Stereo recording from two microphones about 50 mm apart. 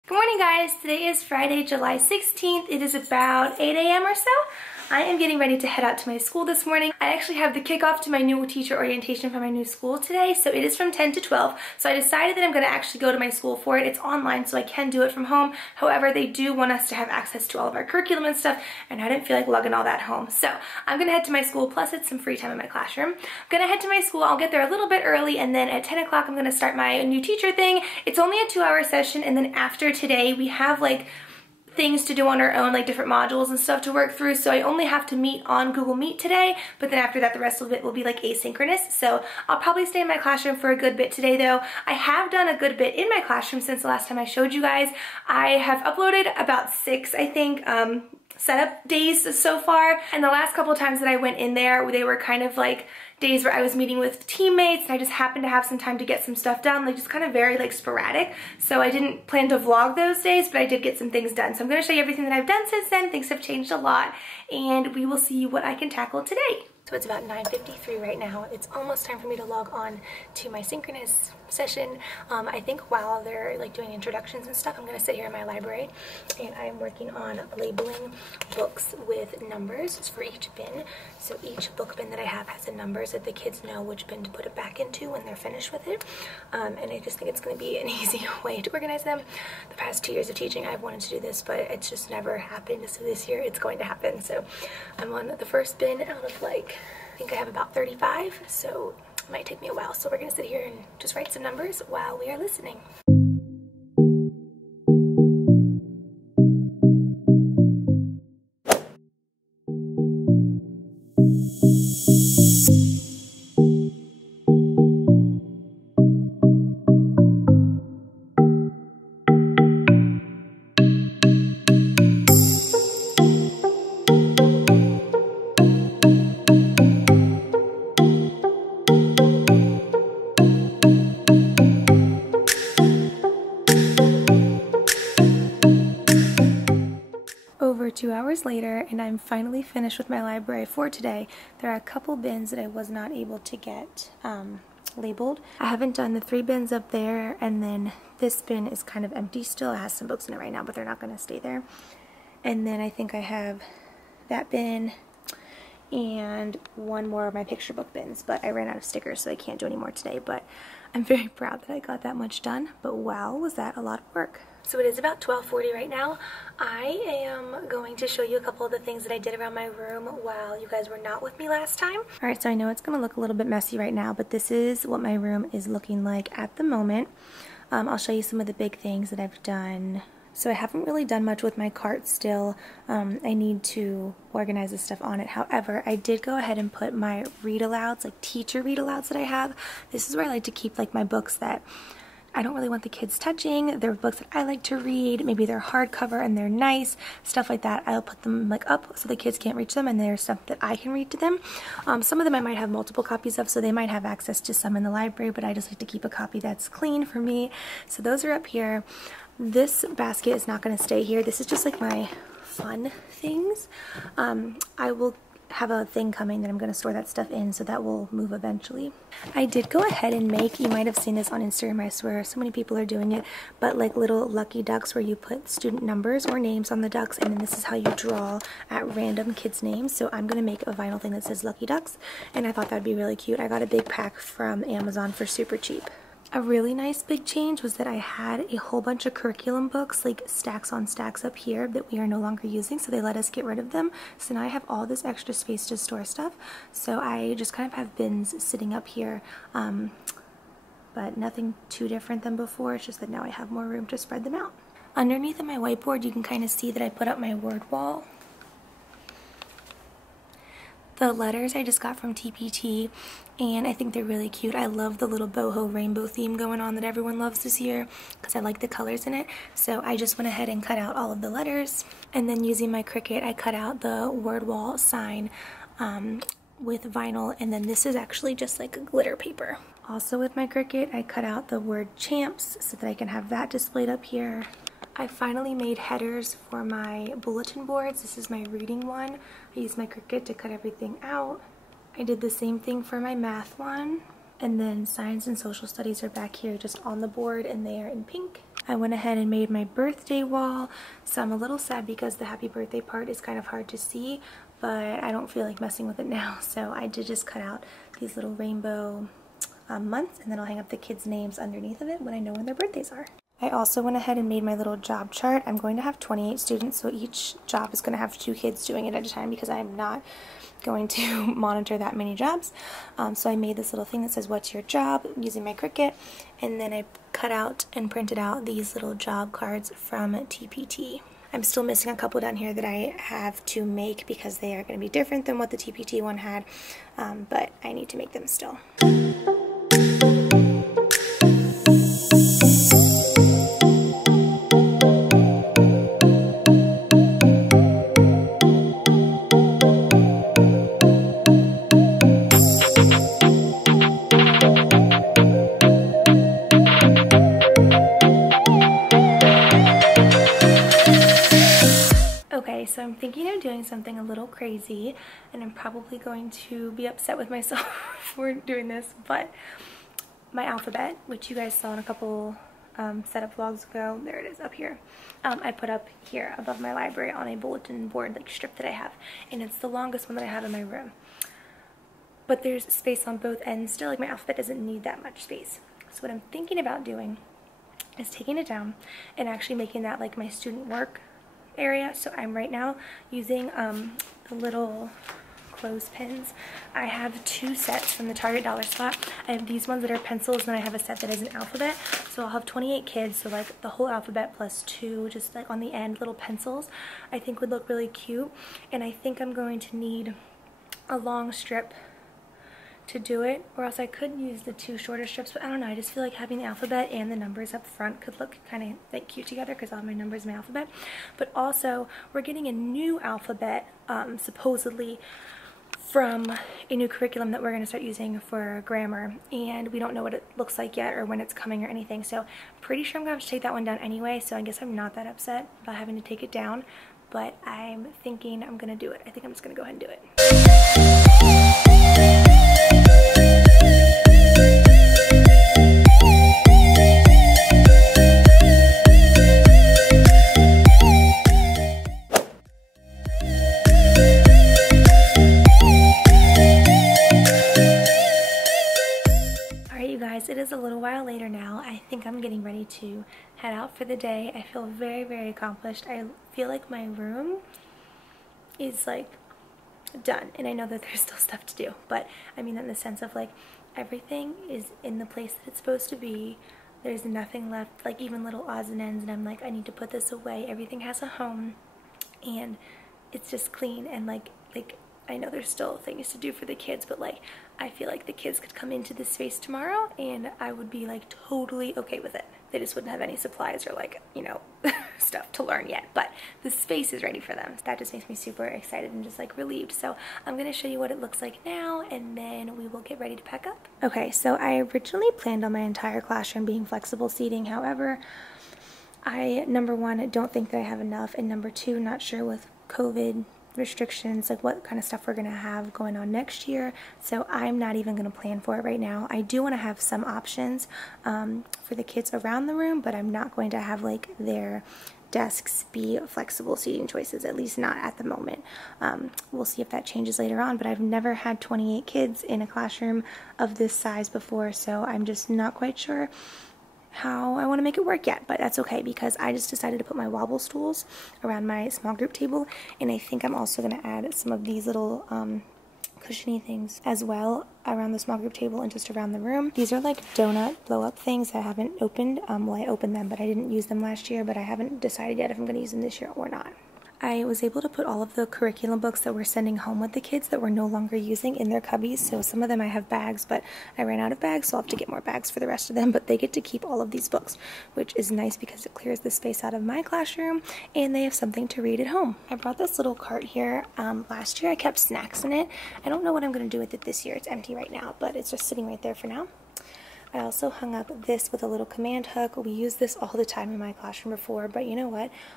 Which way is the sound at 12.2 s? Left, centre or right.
Centre.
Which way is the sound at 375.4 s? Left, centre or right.
Centre.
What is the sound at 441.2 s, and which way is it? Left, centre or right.
Music, centre.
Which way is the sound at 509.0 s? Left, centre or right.
Centre.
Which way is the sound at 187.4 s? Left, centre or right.
Centre.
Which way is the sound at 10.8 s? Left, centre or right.
Centre.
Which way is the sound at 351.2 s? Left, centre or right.
Centre.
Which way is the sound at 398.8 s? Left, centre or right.
Centre.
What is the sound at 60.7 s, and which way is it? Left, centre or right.
Speech, centre.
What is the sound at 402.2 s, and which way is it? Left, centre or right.
Speech, centre.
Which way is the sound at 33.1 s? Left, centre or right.
Centre.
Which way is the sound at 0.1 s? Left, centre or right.
Centre.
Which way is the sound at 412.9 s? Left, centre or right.
Centre.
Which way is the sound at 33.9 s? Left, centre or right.
Right.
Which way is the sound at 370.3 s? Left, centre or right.
Centre.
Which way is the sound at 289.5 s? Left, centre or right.
Centre.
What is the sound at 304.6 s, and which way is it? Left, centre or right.
A woman's voice, centre.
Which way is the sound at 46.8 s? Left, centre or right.
Centre.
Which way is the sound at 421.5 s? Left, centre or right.
Centre.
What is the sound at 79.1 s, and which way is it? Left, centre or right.
Speech, centre.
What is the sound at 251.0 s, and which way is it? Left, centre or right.
A woman's voice, centre.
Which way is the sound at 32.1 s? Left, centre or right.
Centre.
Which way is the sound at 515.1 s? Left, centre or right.
Centre.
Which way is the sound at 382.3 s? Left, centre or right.
Centre.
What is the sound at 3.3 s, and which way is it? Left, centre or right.
A woman's voice, centre.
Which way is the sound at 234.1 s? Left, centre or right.
Centre.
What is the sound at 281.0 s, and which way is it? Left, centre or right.
A woman's voice, centre.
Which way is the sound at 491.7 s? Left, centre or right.
Centre.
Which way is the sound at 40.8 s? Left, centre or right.
Centre.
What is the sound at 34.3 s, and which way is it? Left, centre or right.
A woman's voice, centre.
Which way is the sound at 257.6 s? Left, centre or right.
Centre.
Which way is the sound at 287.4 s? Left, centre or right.
Centre.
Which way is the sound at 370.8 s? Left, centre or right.
Centre.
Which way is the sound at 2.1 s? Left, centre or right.
Centre.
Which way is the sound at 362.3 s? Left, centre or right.
Centre.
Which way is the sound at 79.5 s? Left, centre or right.
Centre.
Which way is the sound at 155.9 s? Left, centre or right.
Centre.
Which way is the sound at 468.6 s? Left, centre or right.
Centre.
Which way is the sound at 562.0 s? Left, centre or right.
Centre.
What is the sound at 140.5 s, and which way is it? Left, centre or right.
Speech, centre.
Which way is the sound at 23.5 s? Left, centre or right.
Centre.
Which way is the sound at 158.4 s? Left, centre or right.
Centre.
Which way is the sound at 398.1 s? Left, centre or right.
Centre.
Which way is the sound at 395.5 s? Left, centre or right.
Centre.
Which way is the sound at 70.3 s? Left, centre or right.
Centre.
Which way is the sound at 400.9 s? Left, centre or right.
Right.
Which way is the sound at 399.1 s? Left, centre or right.
Centre.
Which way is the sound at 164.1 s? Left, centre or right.
Centre.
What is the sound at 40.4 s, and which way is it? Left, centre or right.
A woman's voice, centre.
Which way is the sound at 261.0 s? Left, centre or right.
Centre.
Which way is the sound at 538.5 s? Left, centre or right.
Centre.